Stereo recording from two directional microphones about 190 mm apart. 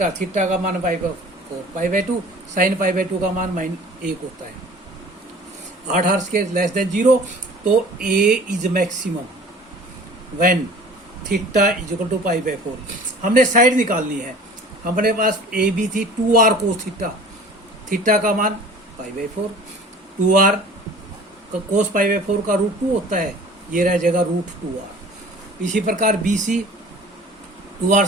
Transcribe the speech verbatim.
Theta का मान pi by four, pi by two, sine pi by two का मान माइन एक होता है। आठ are square less than zero, तो ए is maximum when theta is equal to pi by four. हमने साइड निकालनी है, हमारे पास ए बी थी to are cos theta, theta का मान pi by four, to are cos pi by four का root two होता है, ये रह जाएगा रूट टू आर। इसी प्रकार बी सी टू आर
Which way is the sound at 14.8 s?
50° right (ahead or behind).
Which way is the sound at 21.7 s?
45° right (ahead or behind).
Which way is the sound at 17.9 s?
45° right (ahead or behind).